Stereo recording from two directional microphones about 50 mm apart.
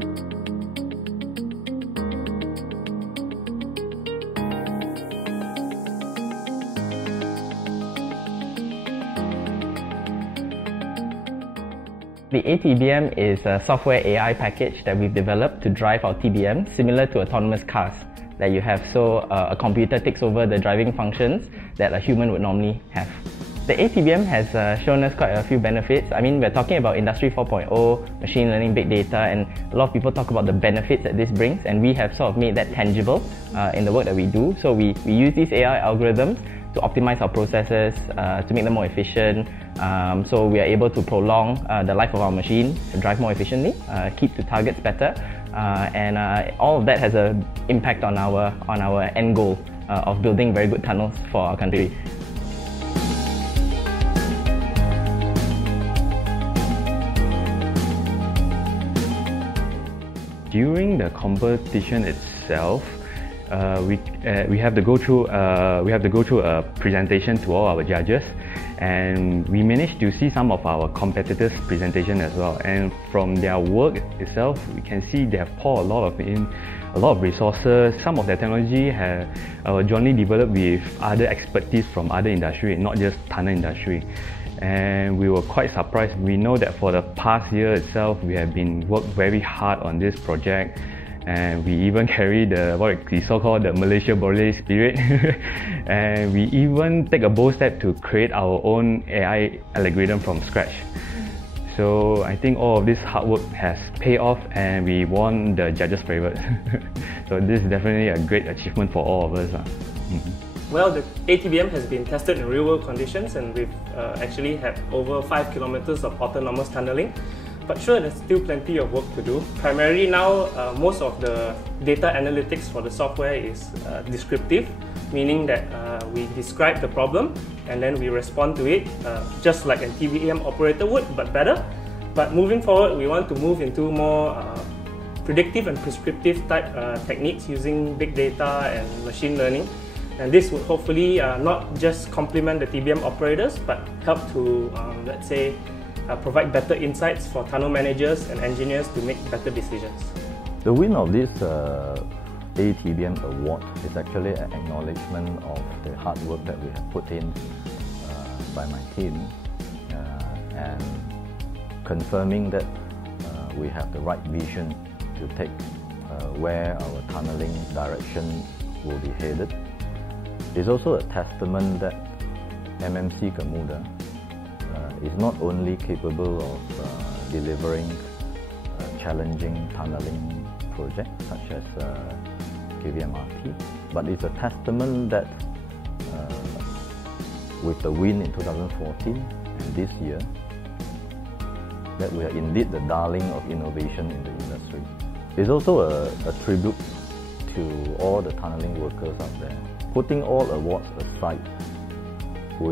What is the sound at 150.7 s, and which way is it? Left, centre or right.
Speech, left.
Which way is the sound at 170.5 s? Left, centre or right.
Left.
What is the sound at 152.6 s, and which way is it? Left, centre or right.
Speech, left.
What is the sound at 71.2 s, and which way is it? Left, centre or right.
Speech, centre.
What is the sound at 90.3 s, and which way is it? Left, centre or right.
Speech, right.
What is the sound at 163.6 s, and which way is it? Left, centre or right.
Speech, left.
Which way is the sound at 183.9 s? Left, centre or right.
Left.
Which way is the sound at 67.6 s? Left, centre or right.
Right.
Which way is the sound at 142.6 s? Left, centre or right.
Centre.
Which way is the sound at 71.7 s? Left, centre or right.
Right.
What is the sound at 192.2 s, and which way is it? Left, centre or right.
Speech, left.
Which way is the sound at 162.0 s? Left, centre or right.
Left.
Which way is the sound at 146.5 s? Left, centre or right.
Centre.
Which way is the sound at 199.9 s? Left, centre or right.
Left.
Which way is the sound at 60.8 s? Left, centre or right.
Right.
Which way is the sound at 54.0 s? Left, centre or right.
Centre.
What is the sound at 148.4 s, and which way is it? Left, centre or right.
Speech, centre.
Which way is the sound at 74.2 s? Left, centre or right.
Right.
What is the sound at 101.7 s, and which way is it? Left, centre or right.
Speech, right.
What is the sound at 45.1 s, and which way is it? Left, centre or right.
Music, right.